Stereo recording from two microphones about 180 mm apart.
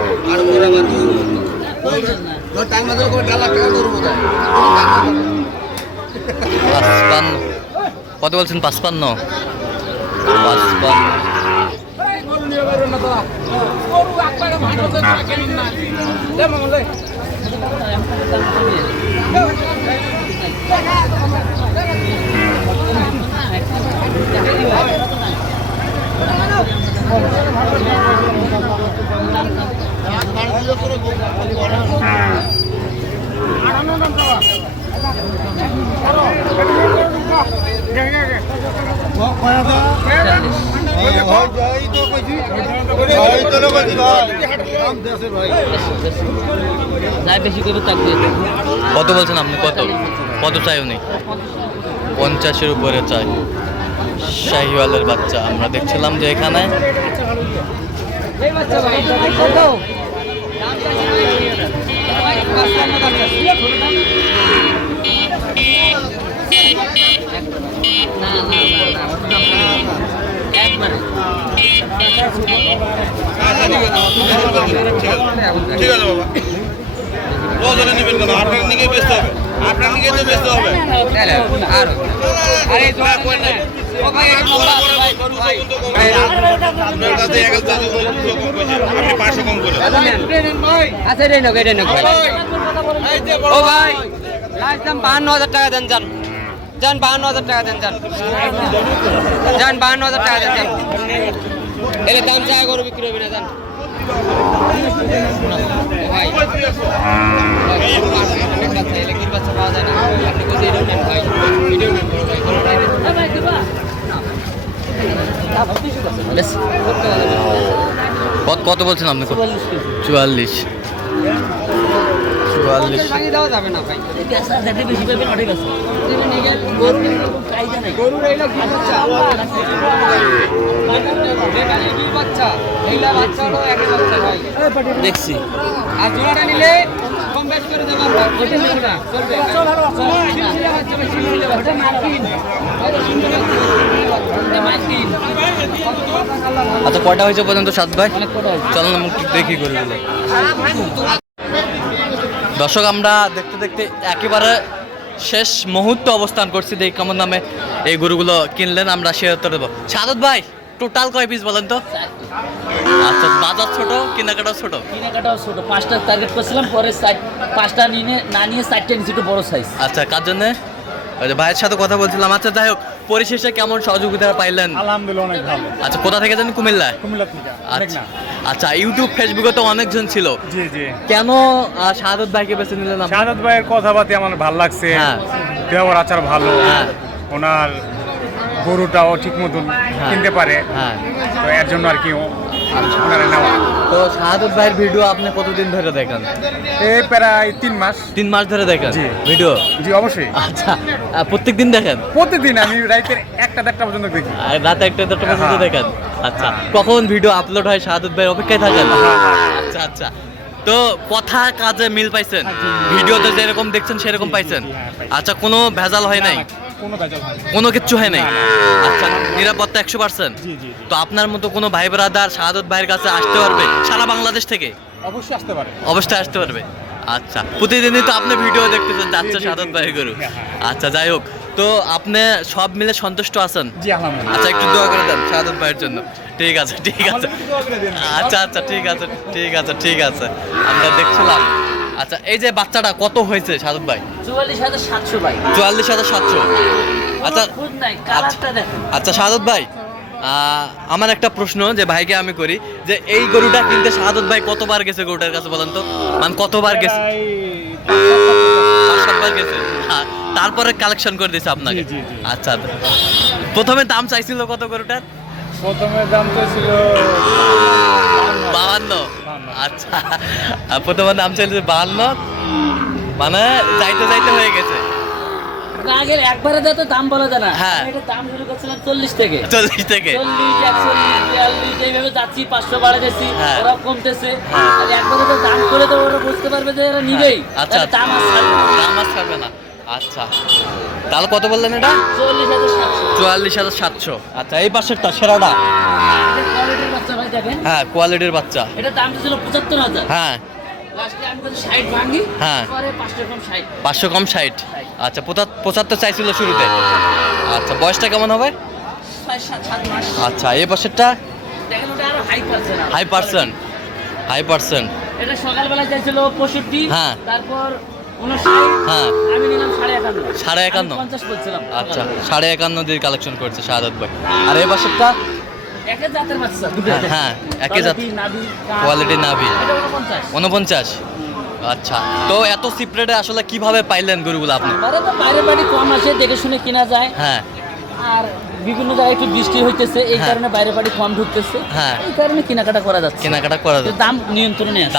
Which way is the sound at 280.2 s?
30° right (ahead or behind).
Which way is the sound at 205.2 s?
10° right (ahead or behind).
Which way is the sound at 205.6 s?
5° left (ahead or behind).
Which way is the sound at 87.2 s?
55° right (ahead or behind).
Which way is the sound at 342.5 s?
15° right (ahead or behind).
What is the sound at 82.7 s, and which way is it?
Speech, 50° right (ahead or behind).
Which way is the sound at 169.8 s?
5° left (ahead or behind).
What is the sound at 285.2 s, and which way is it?
A woman's voice, 20° right (ahead or behind).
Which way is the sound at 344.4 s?
40° left (ahead or behind).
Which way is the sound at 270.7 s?
Centre (ahead or behind).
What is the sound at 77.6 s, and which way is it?
Speech, 45° right (ahead or behind).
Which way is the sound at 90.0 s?
70° right (ahead or behind).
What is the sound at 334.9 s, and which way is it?
A man's voice, 30° right (ahead or behind).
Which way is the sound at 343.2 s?
Centre (ahead or behind).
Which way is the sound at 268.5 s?
Centre (ahead or behind).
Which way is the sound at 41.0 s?
70° right (ahead or behind).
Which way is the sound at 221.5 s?
Centre (ahead or behind).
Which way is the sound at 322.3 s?
5° right (ahead or behind).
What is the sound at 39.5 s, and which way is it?
Vehicle, 65° right (ahead or behind).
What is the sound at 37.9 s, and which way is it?
Vehicle, 60° right (ahead or behind).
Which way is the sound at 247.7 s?
10° left (ahead or behind).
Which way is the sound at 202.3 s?
15° right (ahead or behind).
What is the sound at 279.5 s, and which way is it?
Speech, centre (ahead or behind).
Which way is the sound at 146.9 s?
25° right (ahead or behind).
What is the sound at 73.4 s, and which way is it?
Speech, 55° right (ahead or behind).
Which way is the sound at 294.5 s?
20° right (ahead or behind).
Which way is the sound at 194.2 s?
15° left (ahead or behind).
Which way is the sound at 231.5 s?
15° left (ahead or behind).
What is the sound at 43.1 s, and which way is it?
Speech, 60° right (ahead or behind).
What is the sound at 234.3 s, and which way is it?
Speech, 5° left (ahead or behind).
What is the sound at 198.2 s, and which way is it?
Speech, 5° right (ahead or behind).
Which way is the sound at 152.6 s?
5° right (ahead or behind).